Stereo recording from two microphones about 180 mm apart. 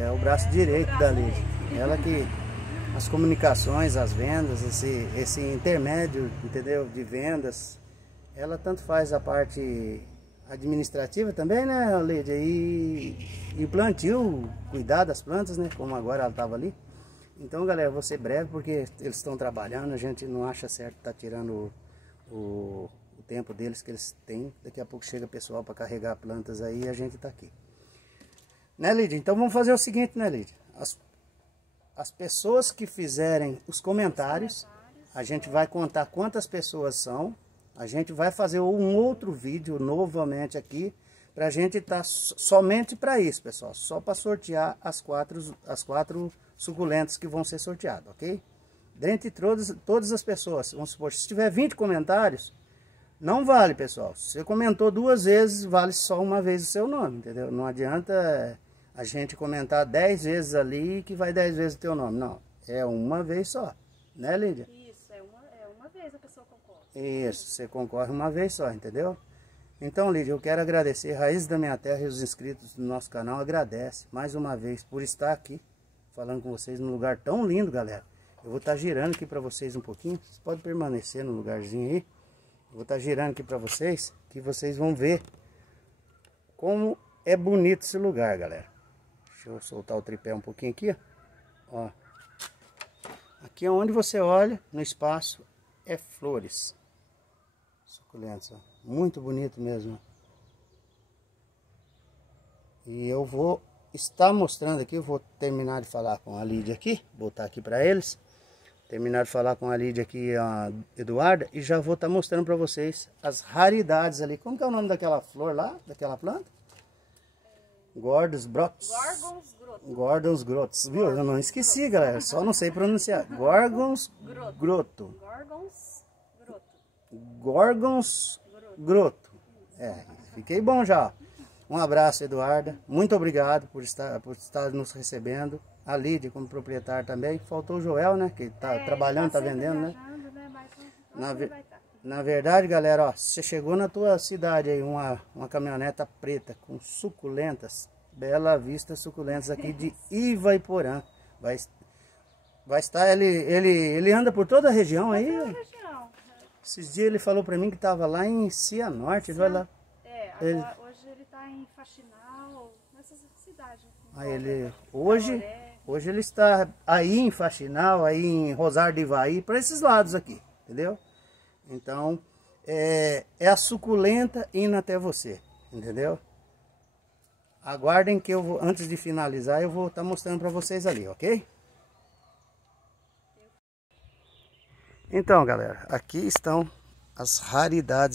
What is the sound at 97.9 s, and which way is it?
Speech, 15° left (ahead or behind).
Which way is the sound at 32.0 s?
15° right (ahead or behind).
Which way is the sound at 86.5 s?
15° right (ahead or behind).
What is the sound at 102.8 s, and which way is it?
Speech, 20° left (ahead or behind).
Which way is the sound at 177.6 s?
15° right (ahead or behind).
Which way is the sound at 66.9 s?
20° right (ahead or behind).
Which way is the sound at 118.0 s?
20° right (ahead or behind).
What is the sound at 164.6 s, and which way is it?
Speech, 15° right (ahead or behind).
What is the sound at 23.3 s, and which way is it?
Speech, 15° right (ahead or behind).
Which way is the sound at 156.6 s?
15° right (ahead or behind).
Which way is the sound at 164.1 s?
15° right (ahead or behind).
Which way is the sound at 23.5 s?
15° right (ahead or behind).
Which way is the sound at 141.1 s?
15° right (ahead or behind).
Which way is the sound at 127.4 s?
15° right (ahead or behind).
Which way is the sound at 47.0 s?
15° right (ahead or behind).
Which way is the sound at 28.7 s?
15° right (ahead or behind).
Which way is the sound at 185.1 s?
10° left (ahead or behind).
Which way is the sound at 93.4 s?
Centre (ahead or behind).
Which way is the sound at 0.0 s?
15° right (ahead or behind).